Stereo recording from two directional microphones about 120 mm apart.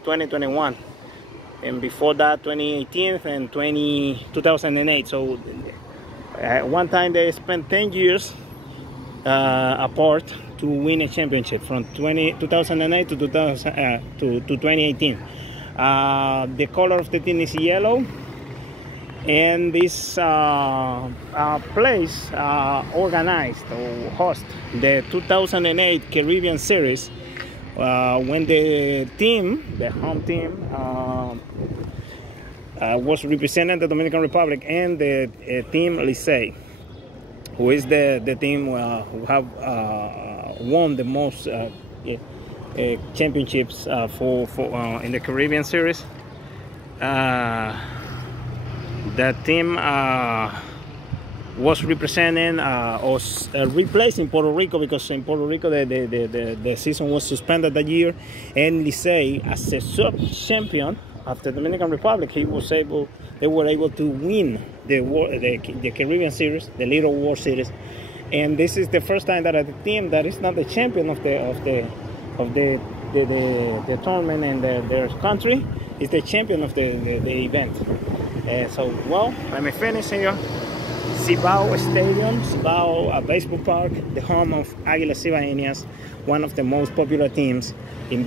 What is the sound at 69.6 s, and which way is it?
Speech, 90° right.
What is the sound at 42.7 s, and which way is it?
Speech, 65° right (ahead or behind).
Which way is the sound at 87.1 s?
90° right.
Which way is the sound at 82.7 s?
65° right (ahead or behind).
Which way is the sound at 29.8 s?
40° right (ahead or behind).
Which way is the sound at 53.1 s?
50° right (ahead or behind).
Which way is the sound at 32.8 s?
75° right (ahead or behind).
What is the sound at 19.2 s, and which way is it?
Speech, 60° right (ahead or behind).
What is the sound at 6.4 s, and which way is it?
Speech, 30° right (ahead or behind).